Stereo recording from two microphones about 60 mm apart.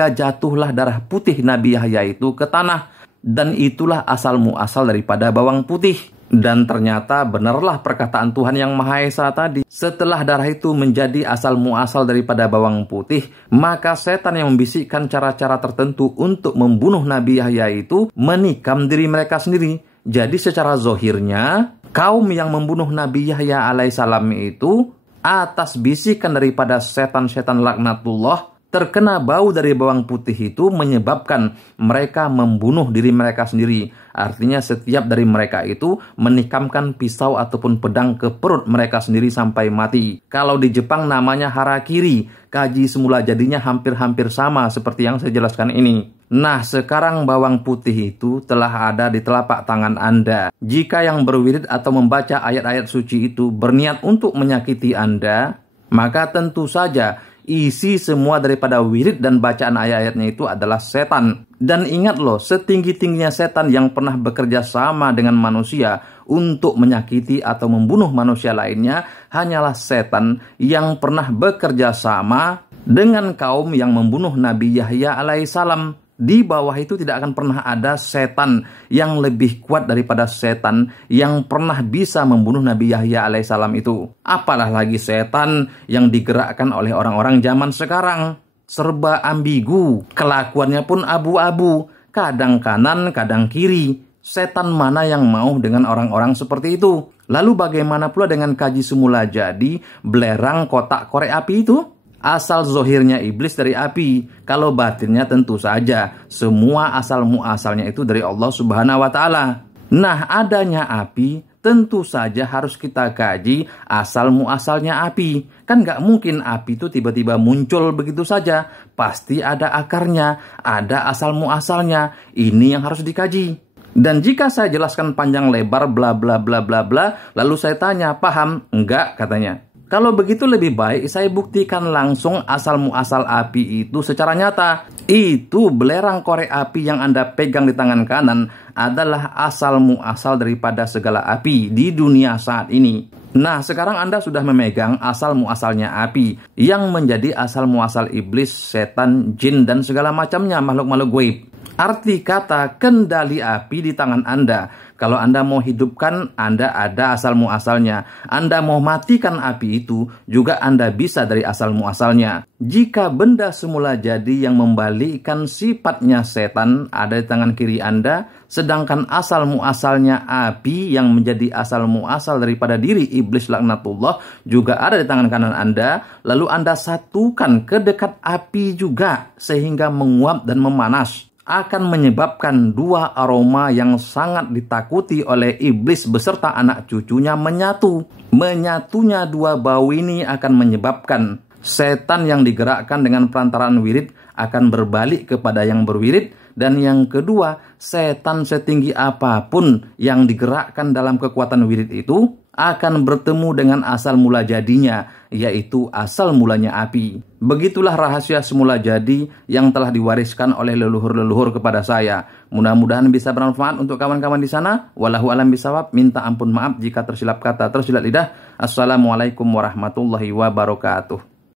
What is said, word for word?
jatuhlah darah putih Nabi Yahya itu ke tanah, dan itulah asal muasal daripada bawang putih. Dan ternyata benarlah perkataan Tuhan Yang Maha Esa tadi. Setelah darah itu menjadi asal muasal daripada bawang putih, maka setan yang membisikkan cara-cara tertentu untuk membunuh Nabi Yahya itu menikam diri mereka sendiri. Jadi secara zohirnya, kaum yang membunuh Nabi Yahya alaihissalam itu atas bisikan daripada setan-setan laknatullah, terkena bau dari bawang putih itu menyebabkan mereka membunuh diri mereka sendiri. Artinya setiap dari mereka itu menikamkan pisau ataupun pedang ke perut mereka sendiri sampai mati. Kalau di Jepang namanya harakiri. Kaji semula jadinya hampir-hampir sama seperti yang saya jelaskan ini. Nah, sekarang bawang putih itu telah ada di telapak tangan Anda. Jika yang berwirid atau membaca ayat-ayat suci itu berniat untuk menyakiti Anda, maka tentu saja isi semua daripada wirid dan bacaan ayat-ayatnya itu adalah setan. Dan ingat loh, setinggi-tingginya setan yang pernah bekerja sama dengan manusia untuk menyakiti atau membunuh manusia lainnya hanyalah setan yang pernah bekerja sama dengan kaum yang membunuh Nabi Yahya alaihissalam. Di bawah itu tidak akan pernah ada setan yang lebih kuat daripada setan yang pernah bisa membunuh Nabi Yahya alaihissalam itu. Apalah lagi setan yang digerakkan oleh orang-orang zaman sekarang. Serba ambigu, kelakuannya pun abu-abu, kadang kanan, kadang kiri. Setan mana yang mau dengan orang-orang seperti itu? Lalu bagaimana pula dengan kaji semula jadi, belerang kotak korek api itu? Asal zohirnya iblis dari api, kalau batinnya tentu saja semua asal muasalnya itu dari Allah Subhanahu wa Ta'ala. Nah, adanya api tentu saja harus kita kaji asal muasalnya api. Kan nggak mungkin api itu tiba-tiba muncul begitu saja. Pasti ada akarnya, ada asal muasalnya. Ini yang harus dikaji. Dan jika saya jelaskan panjang lebar bla bla bla bla bla, lalu saya tanya, paham? Enggak, katanya. Kalau begitu lebih baik saya buktikan langsung asal muasal api itu secara nyata. Itu belerang korek api yang Anda pegang di tangan kanan adalah asal muasal daripada segala api di dunia saat ini. Nah, sekarang Anda sudah memegang asal muasalnya api yang menjadi asal muasal iblis, setan, jin, dan segala macamnya makhluk-makhluk gaib. Arti kata kendali api di tangan Anda. Kalau Anda mau hidupkan, Anda ada asal muasalnya. Anda mau matikan api itu, juga Anda bisa dari asal muasalnya. Jika benda semula jadi yang membalikkan sifatnya setan ada di tangan kiri Anda, sedangkan asal muasalnya api yang menjadi asal muasal daripada diri iblis laknatullah juga ada di tangan kanan Anda, lalu Anda satukan ke dekat api juga sehingga menguap dan memanas, akan menyebabkan dua aroma yang sangat ditakuti oleh iblis beserta anak cucunya menyatu. Menyatunya dua bau ini akan menyebabkan setan yang digerakkan dengan perantaraan wirid akan berbalik kepada yang berwirid. Dan yang kedua, setan setinggi apapun yang digerakkan dalam kekuatan wirid itu akan bertemu dengan asal mula jadinya, yaitu asal mulanya api. Begitulah rahasia semula jadi yang telah diwariskan oleh leluhur-leluhur kepada saya. Mudah-mudahan bisa bermanfaat untuk kawan-kawan di sana. Wallahu a'lam bishawab. Minta ampun maaf jika tersilap kata, tersilap lidah. Assalamualaikum warahmatullahi wabarakatuh.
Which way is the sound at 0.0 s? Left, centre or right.
Left.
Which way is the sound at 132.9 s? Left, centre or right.
Left.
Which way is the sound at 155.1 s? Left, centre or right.
Left.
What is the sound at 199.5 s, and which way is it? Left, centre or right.
Speech, left.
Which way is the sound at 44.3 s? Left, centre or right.
Left.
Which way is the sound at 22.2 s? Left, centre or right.
Left.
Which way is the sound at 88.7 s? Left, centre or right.
Left.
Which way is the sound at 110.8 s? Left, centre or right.
Left.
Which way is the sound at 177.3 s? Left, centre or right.
Left.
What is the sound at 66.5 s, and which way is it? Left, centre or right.
A man's voice, left.